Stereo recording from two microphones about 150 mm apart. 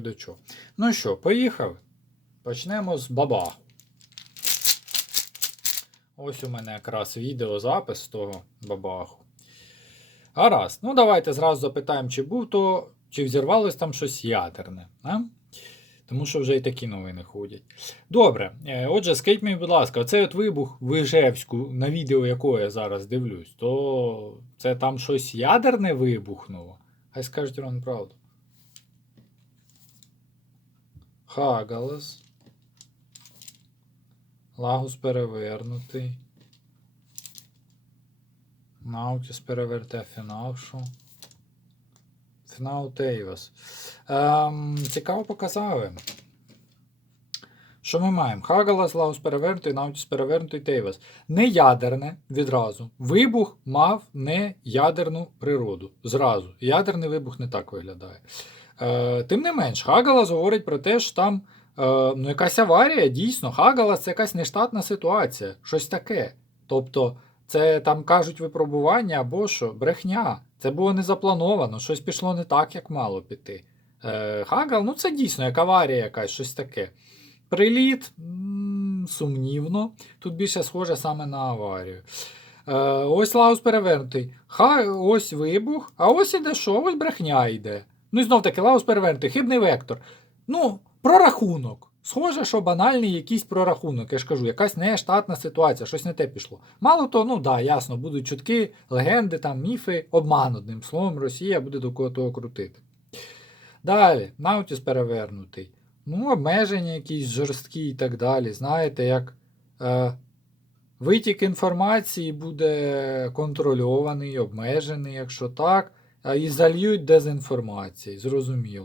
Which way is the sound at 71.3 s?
30° left (ahead or behind).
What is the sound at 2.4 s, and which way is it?
Speech, 30° left (ahead or behind).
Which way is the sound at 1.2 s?
50° left (ahead or behind).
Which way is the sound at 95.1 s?
35° left (ahead or behind).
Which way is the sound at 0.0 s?
30° left (ahead or behind).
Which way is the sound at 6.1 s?
30° left (ahead or behind).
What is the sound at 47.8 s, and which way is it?
Speech, 40° left (ahead or behind).